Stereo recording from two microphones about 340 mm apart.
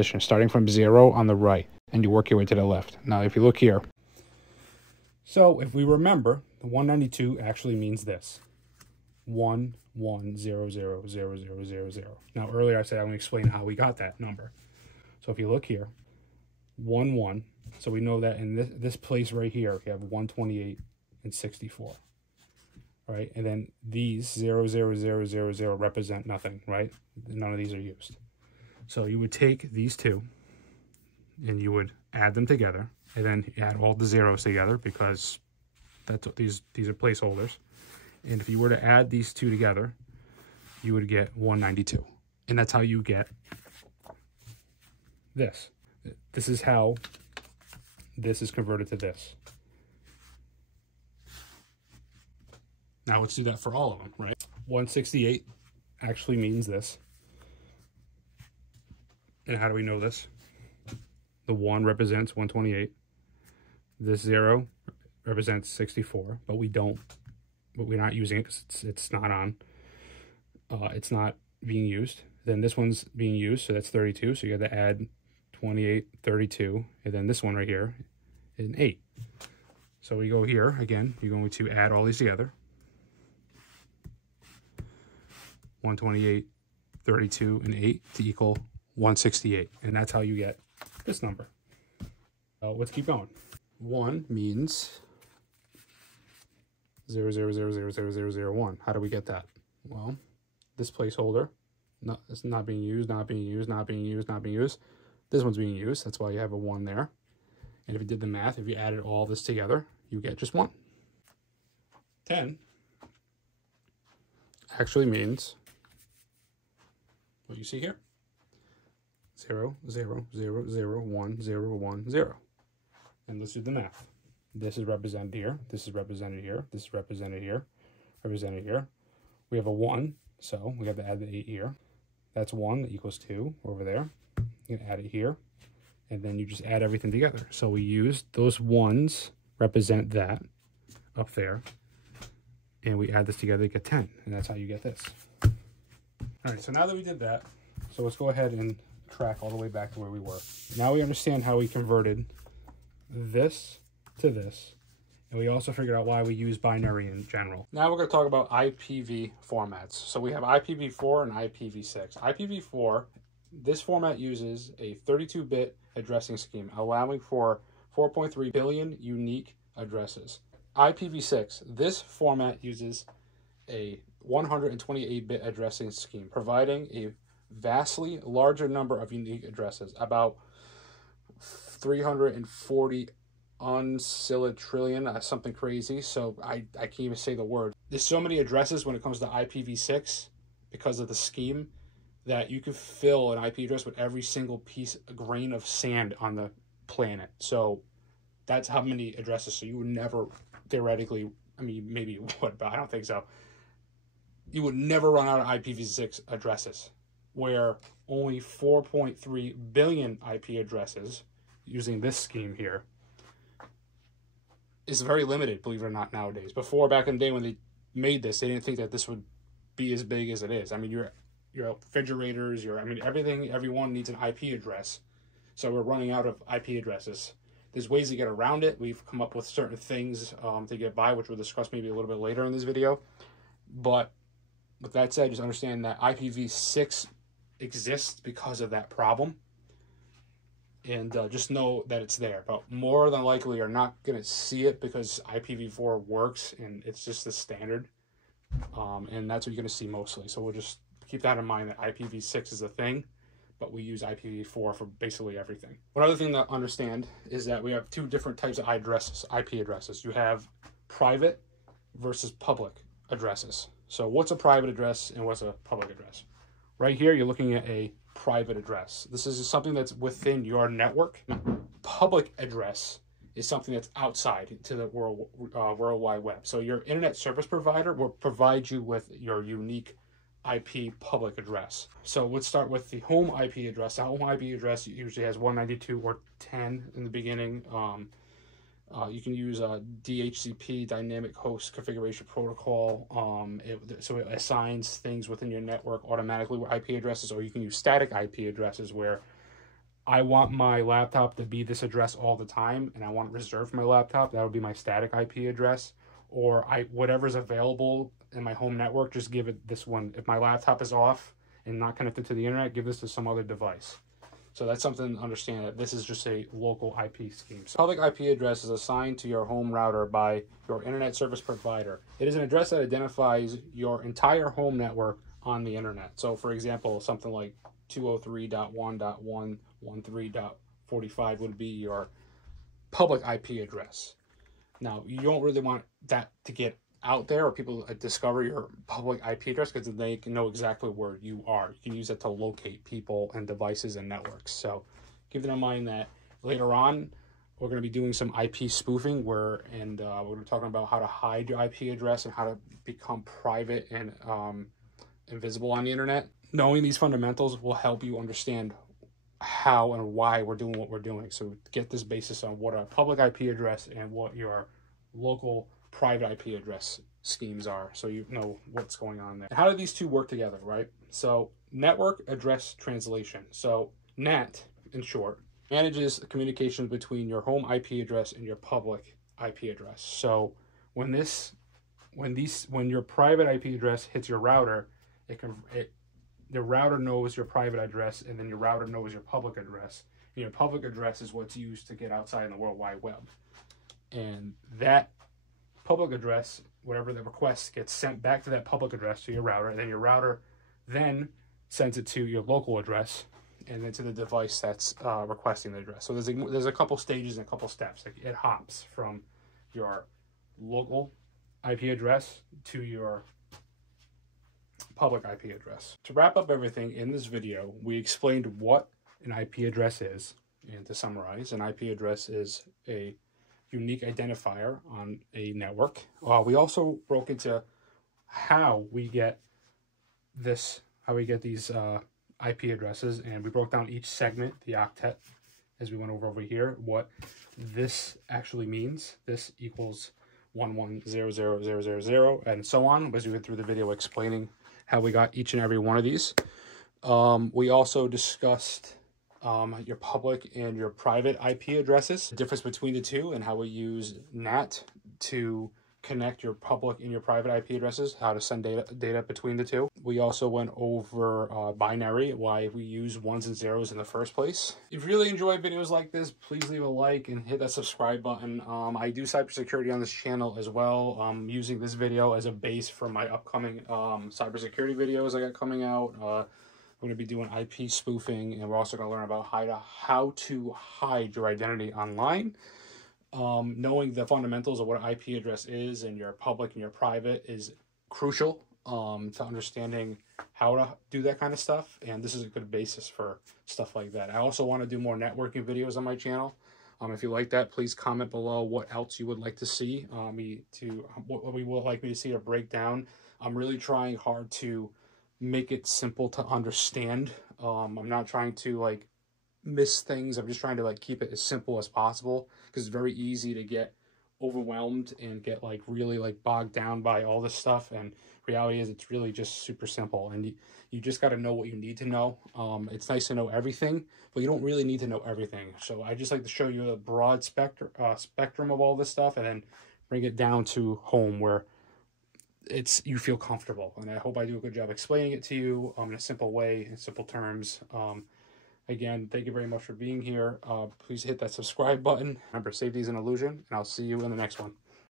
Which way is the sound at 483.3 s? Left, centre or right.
Right.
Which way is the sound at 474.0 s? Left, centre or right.
Centre.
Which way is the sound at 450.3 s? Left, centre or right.
Centre.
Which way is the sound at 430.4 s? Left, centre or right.
Right.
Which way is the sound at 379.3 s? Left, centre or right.
Right.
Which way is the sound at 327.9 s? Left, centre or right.
Right.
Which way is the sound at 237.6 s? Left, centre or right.
Right.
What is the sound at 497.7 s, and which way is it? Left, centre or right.
Speech, centre.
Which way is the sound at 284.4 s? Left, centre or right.
Right.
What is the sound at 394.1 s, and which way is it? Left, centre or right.
Speech, centre.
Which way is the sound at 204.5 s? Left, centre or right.
Centre.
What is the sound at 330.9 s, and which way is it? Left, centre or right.
Speech, right.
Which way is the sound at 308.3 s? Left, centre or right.
Right.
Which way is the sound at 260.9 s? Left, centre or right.
Right.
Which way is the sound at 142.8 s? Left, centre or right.
Right.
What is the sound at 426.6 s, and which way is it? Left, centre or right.
Speech, right.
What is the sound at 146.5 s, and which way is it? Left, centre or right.
Speech, right.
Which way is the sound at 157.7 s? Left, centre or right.
Centre.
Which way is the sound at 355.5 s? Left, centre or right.
Centre.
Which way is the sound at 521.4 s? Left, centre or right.
Right.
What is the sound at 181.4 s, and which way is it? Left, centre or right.
Speech, centre.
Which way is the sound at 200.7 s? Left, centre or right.
Centre.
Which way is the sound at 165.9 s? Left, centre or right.
Centre.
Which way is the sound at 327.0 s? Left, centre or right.
Right.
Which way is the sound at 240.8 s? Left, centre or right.
Right.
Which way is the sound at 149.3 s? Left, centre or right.
Centre.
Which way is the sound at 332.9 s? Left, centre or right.
Centre.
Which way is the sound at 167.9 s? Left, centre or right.
Centre.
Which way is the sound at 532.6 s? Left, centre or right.
Right.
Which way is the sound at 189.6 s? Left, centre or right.
Right.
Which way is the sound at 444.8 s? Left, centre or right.
Right.